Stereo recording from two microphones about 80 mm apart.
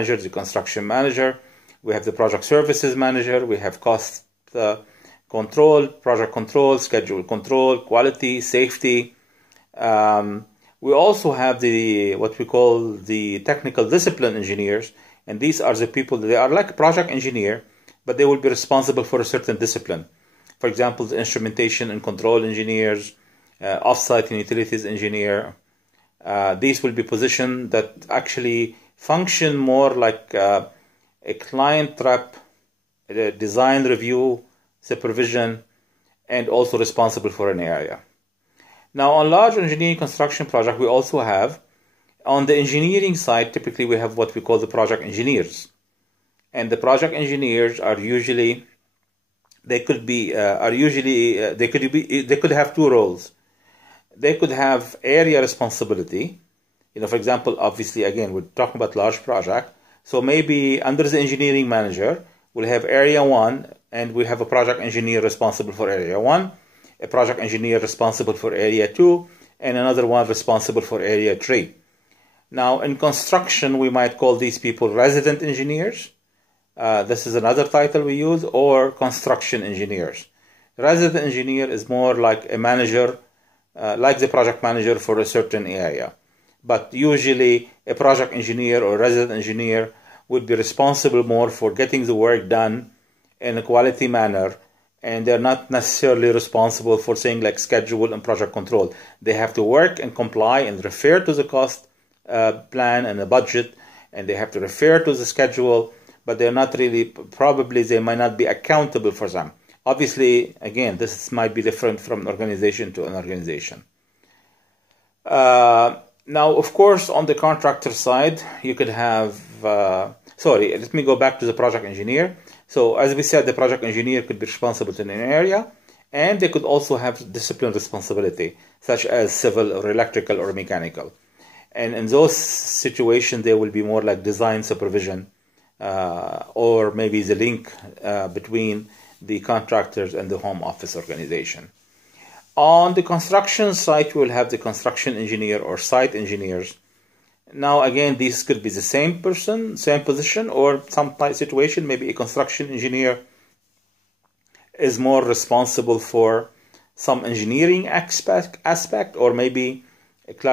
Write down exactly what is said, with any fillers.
the construction manager, we have the project services manager, we have cost uh, control, project control, schedule control, quality, safety. Um, we also have the what we call the technical discipline engineers, and these are the people, they are like a project engineer, but they will be responsible for a certain discipline. For example, the instrumentation and control engineers, uh, off-site and utilities engineer. Uh, these will be positions that actually function more like uh, a client rep, a design review, supervision, and also responsible for an area. Now, on large engineering construction project, we also have, on the engineering side, typically we have what we call the project engineers. And the project engineers are usually, they could be, uh, are usually, uh, they could be, they could have two roles. They could have area responsibility. You know, for example, obviously, again, we're talking about large project. So maybe under the engineering manager, we'll have area one, and we have a project engineer responsible for area one, a project engineer responsible for area two, and another one responsible for area three. Now, in construction, we might call these people resident engineers. Uh, this is another title we use, or construction engineers. Resident engineer is more like a manager, uh, like the project manager for a certain area. But usually, a project engineer or resident engineer would be responsible more for getting the work done in a quality manner, and they're not necessarily responsible for saying like schedule and project control. They have to work and comply and refer to the cost uh, plan and the budget, and they have to refer to the schedule, but they're not really, probably they might not be accountable for them. Obviously, again, this might be different from organization to an organization. Uh, now, of course, on the contractor side, you could have, uh, sorry, let me go back to the project engineer. So as we said, the project engineer could be responsible in an area, and they could also have discipline responsibility, such as civil or electrical or mechanical. And in those situations, they will be more like design supervision, uh, or maybe the link uh, between the contractors and the home office organization. On the construction site, we will have the construction engineer or site engineers. Now, again, these could be the same person, same position, or some type situation, maybe a construction engineer is more responsible for some engineering aspect, aspect or maybe a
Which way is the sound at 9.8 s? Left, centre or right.
Left.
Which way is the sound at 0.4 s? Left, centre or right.
Left.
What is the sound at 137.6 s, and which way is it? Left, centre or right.
Speech, left.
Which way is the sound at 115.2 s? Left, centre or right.
Left.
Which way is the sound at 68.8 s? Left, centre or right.
Left.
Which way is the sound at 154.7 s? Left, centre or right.
Left.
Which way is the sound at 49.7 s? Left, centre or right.
Left.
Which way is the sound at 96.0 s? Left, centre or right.
Left.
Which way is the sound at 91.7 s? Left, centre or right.
Left.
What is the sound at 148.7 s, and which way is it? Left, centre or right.
Speech, left.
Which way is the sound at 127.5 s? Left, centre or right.
Left.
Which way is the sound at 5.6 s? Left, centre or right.
Left.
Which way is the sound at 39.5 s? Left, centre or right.
Left.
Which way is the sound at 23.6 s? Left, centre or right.
Left.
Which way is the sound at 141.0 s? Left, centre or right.
Left.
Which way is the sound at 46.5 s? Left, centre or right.
Left.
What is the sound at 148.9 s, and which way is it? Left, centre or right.
Speech, left.